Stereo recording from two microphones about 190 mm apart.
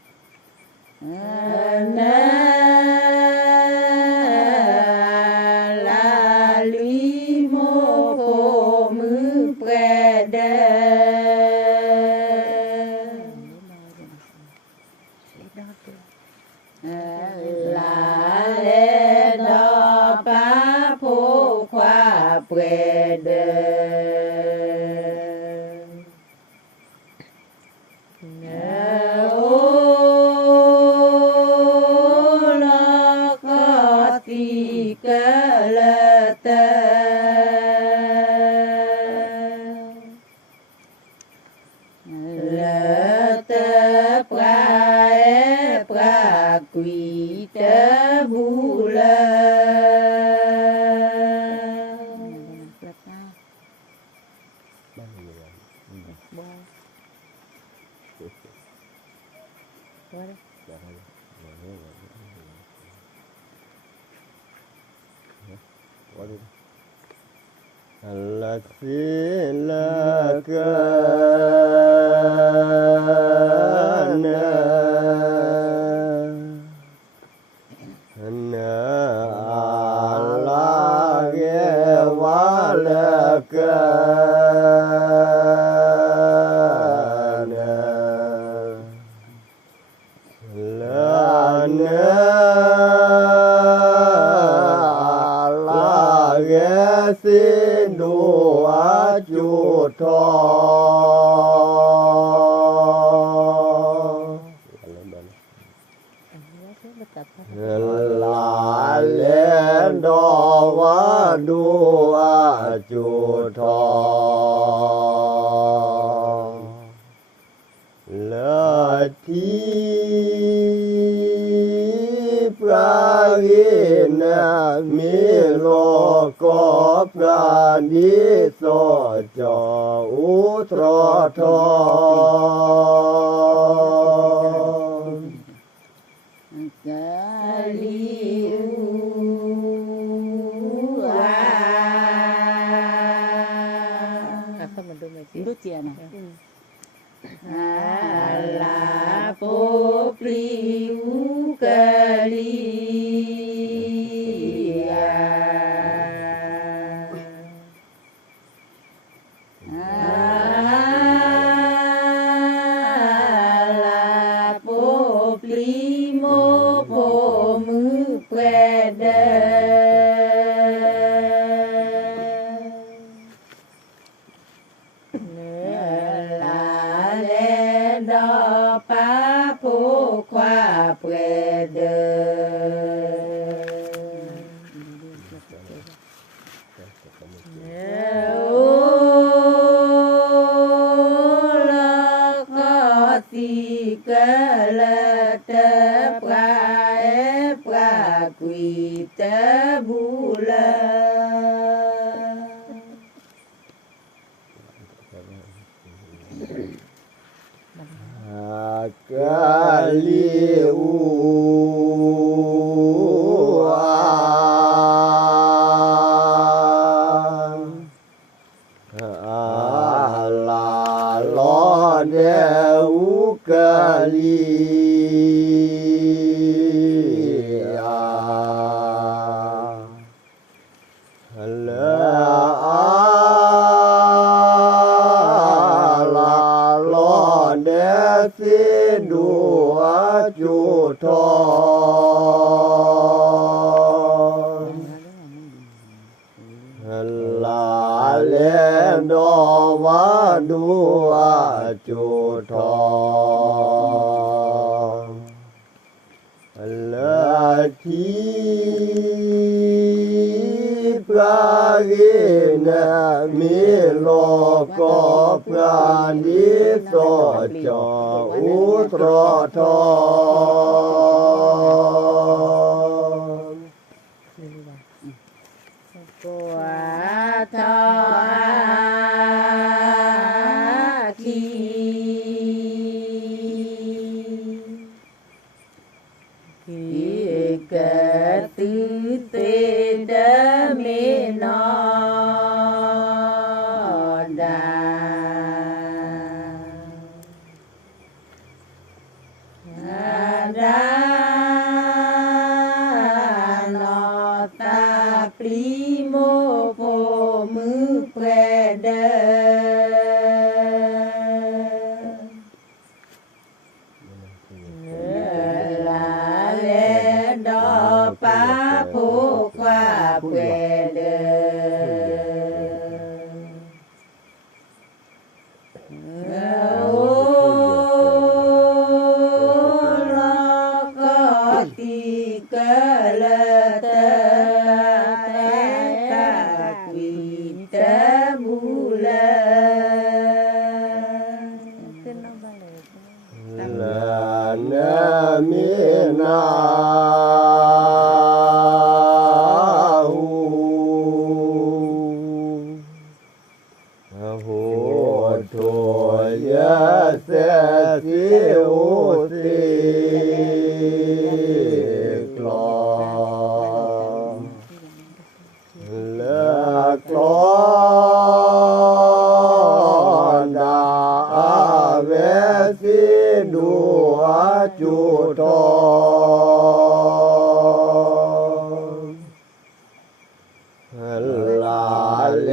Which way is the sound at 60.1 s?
50° left (ahead or behind).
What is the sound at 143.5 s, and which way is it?
Music, 60° left (ahead or behind).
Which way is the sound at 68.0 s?
25° right (ahead or behind).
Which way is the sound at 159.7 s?
60° left (ahead or behind).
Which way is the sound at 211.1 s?
40° right (ahead or behind).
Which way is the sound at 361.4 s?
20° right (ahead or behind).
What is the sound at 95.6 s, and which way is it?
Mantra, 20° right (ahead or behind).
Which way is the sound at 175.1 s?
50° left (ahead or behind).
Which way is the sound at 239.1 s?
20° right (ahead or behind).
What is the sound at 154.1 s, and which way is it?
Music, 55° left (ahead or behind).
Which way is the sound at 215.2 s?
20° right (ahead or behind).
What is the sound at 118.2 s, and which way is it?
Mantra, 20° right (ahead or behind).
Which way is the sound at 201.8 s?
60° left (ahead or behind).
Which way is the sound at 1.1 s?
60° left (ahead or behind).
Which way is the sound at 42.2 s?
50° left (ahead or behind).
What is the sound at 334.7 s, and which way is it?
Music, 55° left (ahead or behind).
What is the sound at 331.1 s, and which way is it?
Mantra, 50° left (ahead or behind).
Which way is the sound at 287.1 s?
50° left (ahead or behind).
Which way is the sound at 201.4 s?
40° left (ahead or behind).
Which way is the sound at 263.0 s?
20° right (ahead or behind).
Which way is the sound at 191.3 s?
55° left (ahead or behind).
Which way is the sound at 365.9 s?
20° right (ahead or behind).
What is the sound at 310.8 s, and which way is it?
Music, 55° left (ahead or behind).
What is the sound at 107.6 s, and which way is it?
Mantra, 20° right (ahead or behind).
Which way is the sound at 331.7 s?
45° left (ahead or behind).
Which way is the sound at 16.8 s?
60° left (ahead or behind).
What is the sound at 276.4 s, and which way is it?
Mantra, 50° left (ahead or behind).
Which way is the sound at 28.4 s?
50° left (ahead or behind).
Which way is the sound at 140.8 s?
55° left (ahead or behind).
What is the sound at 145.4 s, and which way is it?
Speech, 60° left (ahead or behind).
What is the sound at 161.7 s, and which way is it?
Music, 50° left (ahead or behind).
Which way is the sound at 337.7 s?
55° left (ahead or behind).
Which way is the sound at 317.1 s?
45° left (ahead or behind).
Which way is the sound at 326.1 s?
55° left (ahead or behind).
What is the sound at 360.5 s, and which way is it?
Chant, 20° right (ahead or behind).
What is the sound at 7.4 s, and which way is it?
Mantra, 45° left (ahead or behind).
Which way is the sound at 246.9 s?
20° right (ahead or behind).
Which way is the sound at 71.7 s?
25° right (ahead or behind).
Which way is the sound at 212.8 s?
20° right (ahead or behind).